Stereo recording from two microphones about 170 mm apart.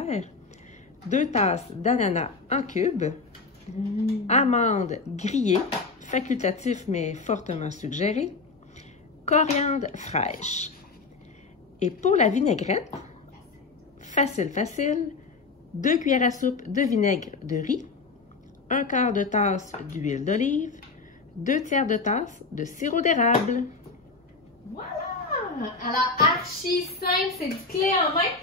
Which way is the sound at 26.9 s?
65° left (ahead or behind).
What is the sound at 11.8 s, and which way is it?
Speech, 45° left (ahead or behind).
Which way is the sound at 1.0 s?
45° left (ahead or behind).